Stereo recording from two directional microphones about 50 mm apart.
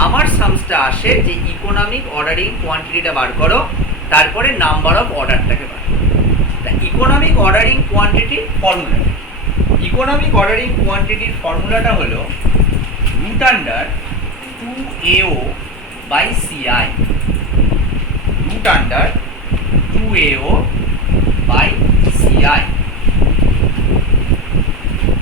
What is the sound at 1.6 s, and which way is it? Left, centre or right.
A man's voice, left.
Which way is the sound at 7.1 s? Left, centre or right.
Left.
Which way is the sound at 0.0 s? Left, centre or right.
Left.